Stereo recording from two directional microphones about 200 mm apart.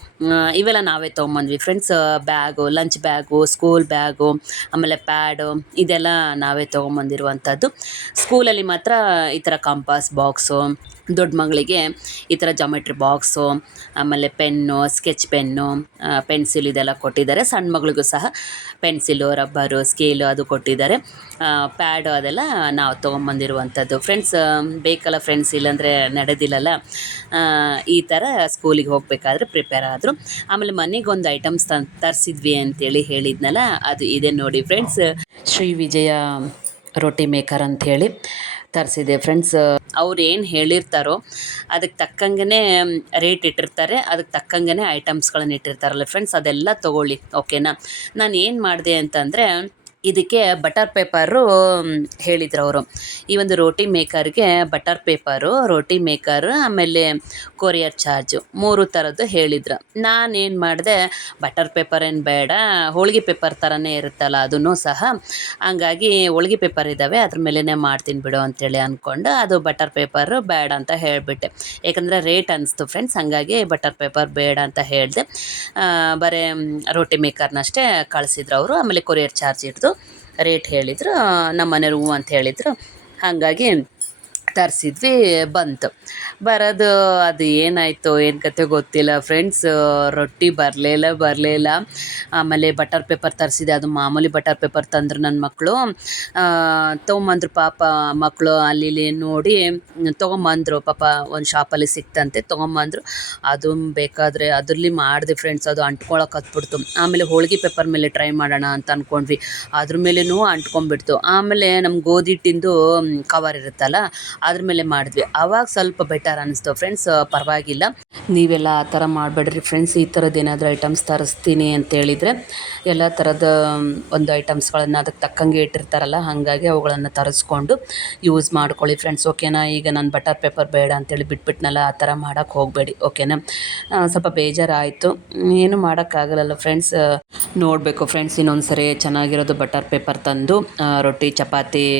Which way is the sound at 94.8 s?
20° right (ahead or behind).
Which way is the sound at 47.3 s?
25° right (ahead or behind).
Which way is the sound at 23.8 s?
25° right (ahead or behind).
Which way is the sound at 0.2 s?
25° right (ahead or behind).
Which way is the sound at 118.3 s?
25° right (ahead or behind).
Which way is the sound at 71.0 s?
25° right (ahead or behind).